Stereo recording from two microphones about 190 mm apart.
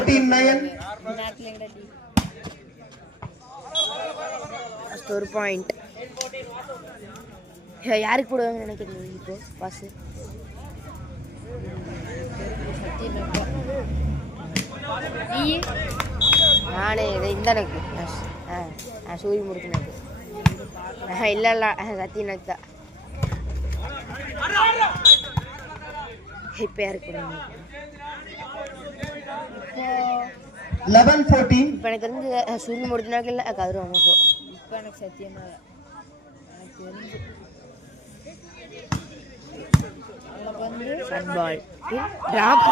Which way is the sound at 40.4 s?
40° left (ahead or behind).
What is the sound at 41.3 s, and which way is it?
Speech, 5° right (ahead or behind).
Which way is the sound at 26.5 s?
5° right (ahead or behind).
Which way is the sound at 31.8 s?
5° right (ahead or behind).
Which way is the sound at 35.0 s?
50° left (ahead or behind).